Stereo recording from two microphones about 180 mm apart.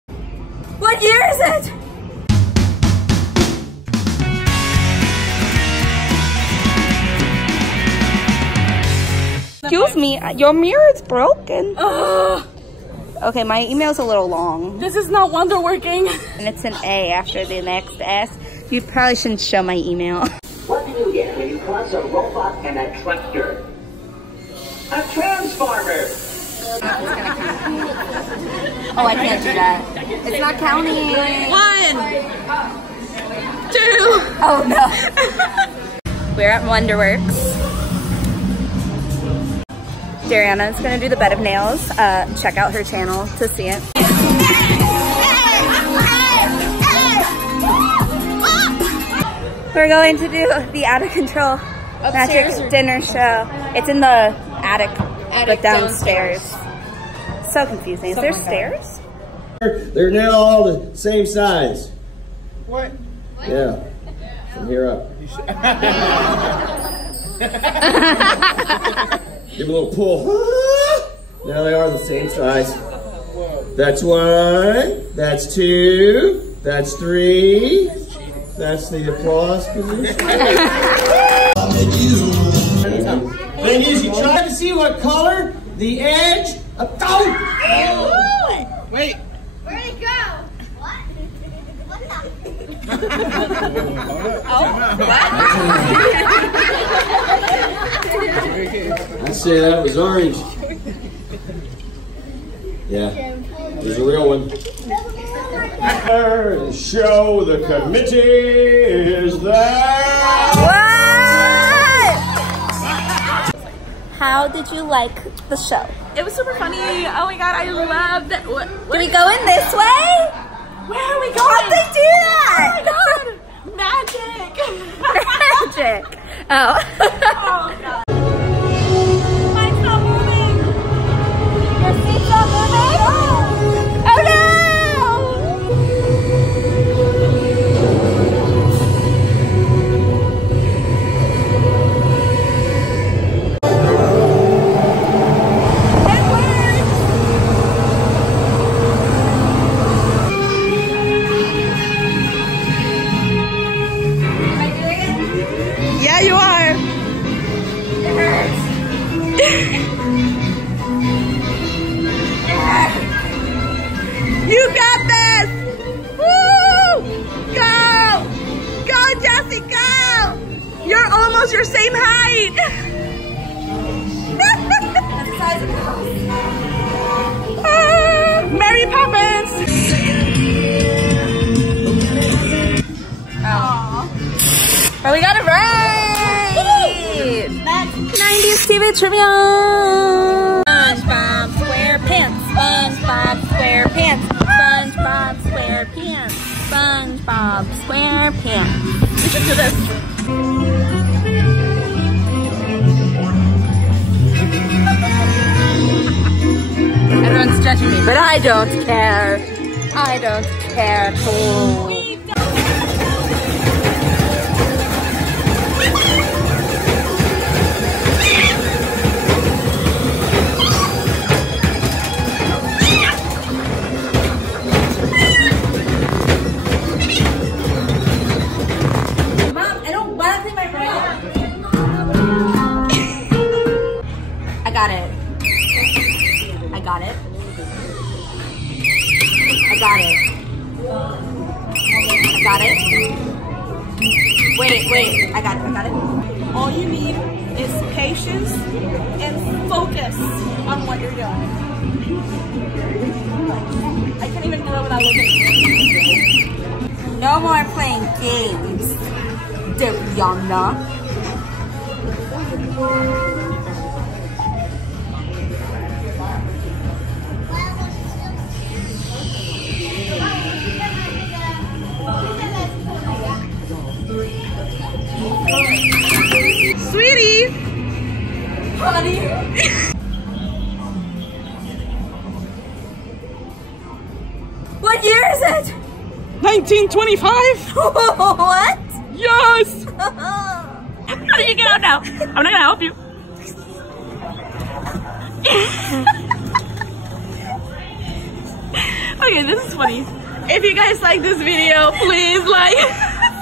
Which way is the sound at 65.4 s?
45° right (ahead or behind).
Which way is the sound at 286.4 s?
Centre (ahead or behind).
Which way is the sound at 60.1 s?
15° left (ahead or behind).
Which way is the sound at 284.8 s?
10° left (ahead or behind).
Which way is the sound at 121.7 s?
15° right (ahead or behind).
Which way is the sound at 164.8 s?
15° left (ahead or behind).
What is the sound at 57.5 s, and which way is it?
A woman's voice, 10° right (ahead or behind).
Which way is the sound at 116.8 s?
Centre (ahead or behind).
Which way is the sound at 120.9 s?
Centre (ahead or behind).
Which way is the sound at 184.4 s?
45° left (ahead or behind).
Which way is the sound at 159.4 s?
10° left (ahead or behind).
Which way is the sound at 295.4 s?
10° left (ahead or behind).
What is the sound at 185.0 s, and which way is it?
Baby cry, 5° left (ahead or behind).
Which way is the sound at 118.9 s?
25° right (ahead or behind).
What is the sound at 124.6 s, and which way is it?
A woman's voice, 5° right (ahead or behind).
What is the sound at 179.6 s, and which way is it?
Music, 60° left (ahead or behind).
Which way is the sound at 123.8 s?
10° left (ahead or behind).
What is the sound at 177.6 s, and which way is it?
Music, 10° left (ahead or behind).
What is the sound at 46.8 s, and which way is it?
Music, 20° left (ahead or behind).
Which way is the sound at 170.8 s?
15° left (ahead or behind).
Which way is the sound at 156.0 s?
15° left (ahead or behind).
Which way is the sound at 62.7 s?
45° right (ahead or behind).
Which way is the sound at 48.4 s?
25° left (ahead or behind).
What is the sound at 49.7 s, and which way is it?
A woman's voice, 10° right (ahead or behind).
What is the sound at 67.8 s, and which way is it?
Snicker, 10° left (ahead or behind).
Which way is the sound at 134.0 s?
5° left (ahead or behind).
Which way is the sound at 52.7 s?
10° right (ahead or behind).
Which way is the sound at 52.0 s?
45° left (ahead or behind).